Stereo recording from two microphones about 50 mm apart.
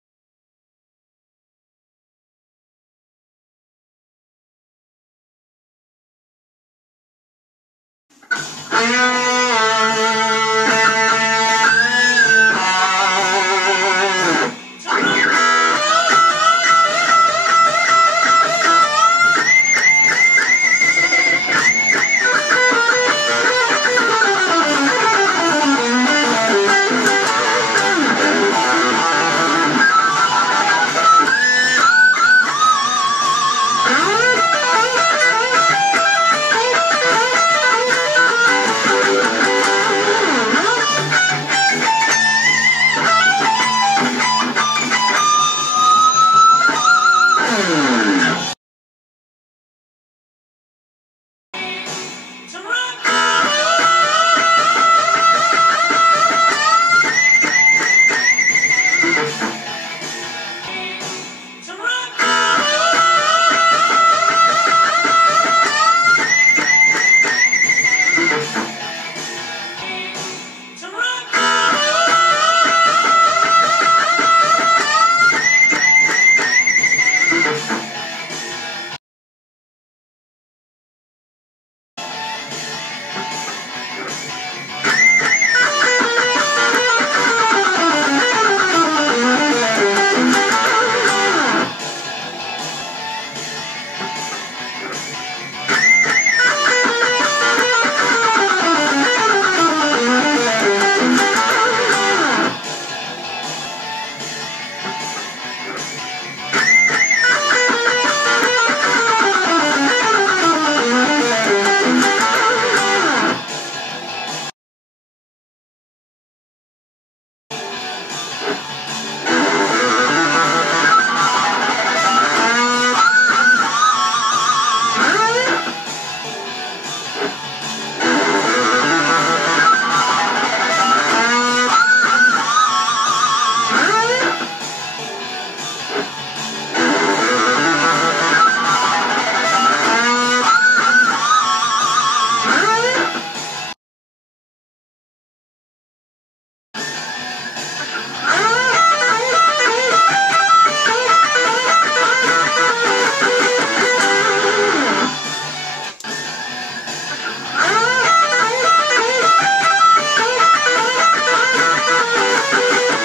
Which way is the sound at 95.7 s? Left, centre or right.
Left.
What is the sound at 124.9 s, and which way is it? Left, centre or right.
Guitar, left.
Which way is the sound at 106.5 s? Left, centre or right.
Left.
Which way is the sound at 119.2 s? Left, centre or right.
Left.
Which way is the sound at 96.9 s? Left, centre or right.
Left.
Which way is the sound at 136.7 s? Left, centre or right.
Left.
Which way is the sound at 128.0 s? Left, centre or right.
Left.